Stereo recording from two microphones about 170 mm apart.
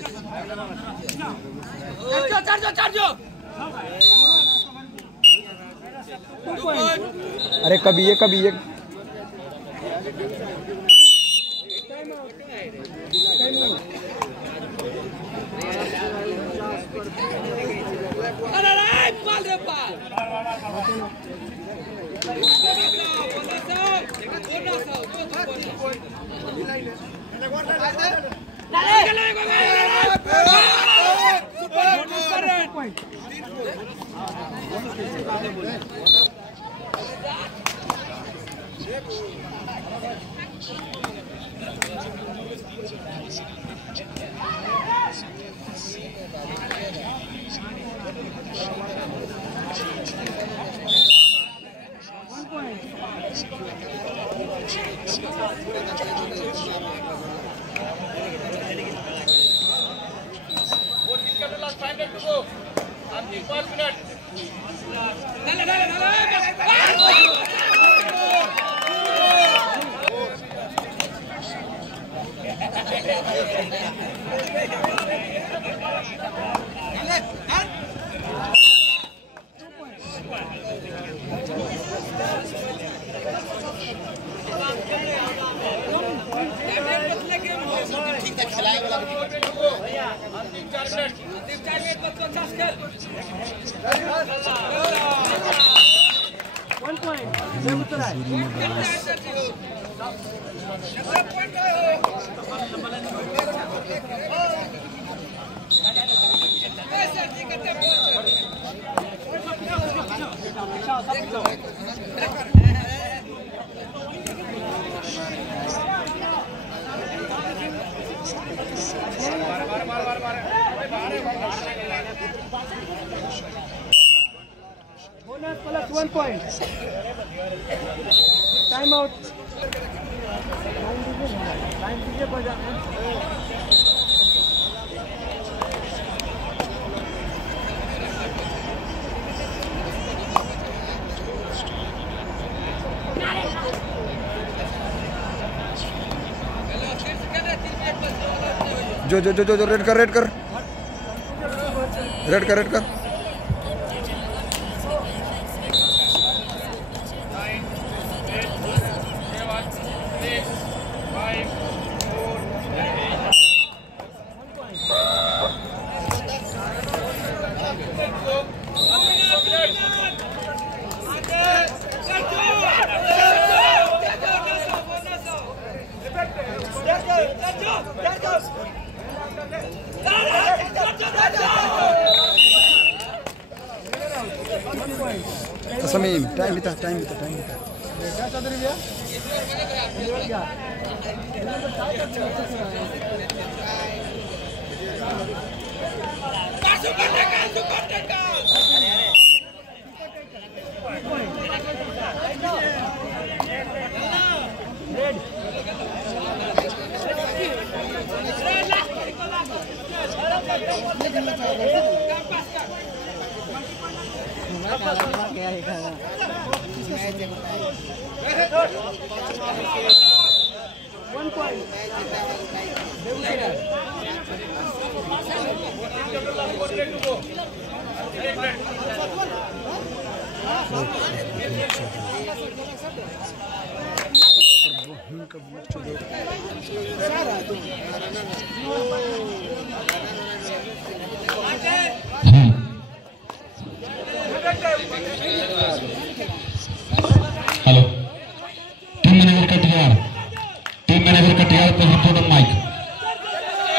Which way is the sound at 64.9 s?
50° right (ahead or behind).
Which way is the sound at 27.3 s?
50° right (ahead or behind).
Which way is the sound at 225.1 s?
50° right (ahead or behind).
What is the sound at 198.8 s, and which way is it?
Smoke detector, 55° right (ahead or behind).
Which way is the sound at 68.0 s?
55° right (ahead or behind).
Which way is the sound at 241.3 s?
45° right (ahead or behind).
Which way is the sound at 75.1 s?
60° right (ahead or behind).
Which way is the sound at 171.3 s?
45° right (ahead or behind).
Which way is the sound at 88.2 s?
60° right (ahead or behind).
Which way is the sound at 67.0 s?
60° right (ahead or behind).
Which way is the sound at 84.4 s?
45° right (ahead or behind).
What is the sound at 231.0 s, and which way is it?
Music, 55° right (ahead or behind).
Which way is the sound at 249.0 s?
65° right (ahead or behind).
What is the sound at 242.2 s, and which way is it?
Music, 65° right (ahead or behind).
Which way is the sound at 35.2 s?
45° right (ahead or behind).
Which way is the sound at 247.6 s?
65° right (ahead or behind).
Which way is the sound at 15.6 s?
60° right (ahead or behind).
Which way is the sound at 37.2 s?
55° right (ahead or behind).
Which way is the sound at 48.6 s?
55° right (ahead or behind).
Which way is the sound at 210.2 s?
40° right (ahead or behind).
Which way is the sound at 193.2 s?
50° right (ahead or behind).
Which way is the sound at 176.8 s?
45° right (ahead or behind).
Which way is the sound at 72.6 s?
60° right (ahead or behind).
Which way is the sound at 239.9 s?
45° right (ahead or behind).